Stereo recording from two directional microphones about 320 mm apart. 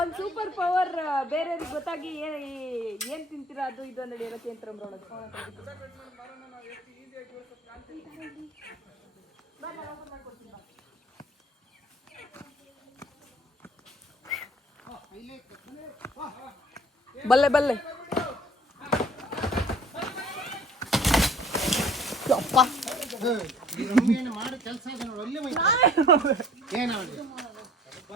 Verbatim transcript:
ಒಂದು super power ಬೇರೆಯವ್ರಿಗೆ ಗೊತ್ತಾಗಿ ಏನ್ ಏನ್ ತಿಂತೀರಾ ಅದು ಇದು ಅನ್ನೋದು ಎಲ್ಲ ಕೇಂದ್ರಮ್ರ ಒಳಗೆ ಬಲ್ಲೆ ಬಲ್ಲೆ ಅಪ್ಪ ಮಾಡಿ ಕೆಲಸ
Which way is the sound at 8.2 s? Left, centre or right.
Left.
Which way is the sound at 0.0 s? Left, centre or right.
Centre.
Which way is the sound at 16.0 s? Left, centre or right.
Centre.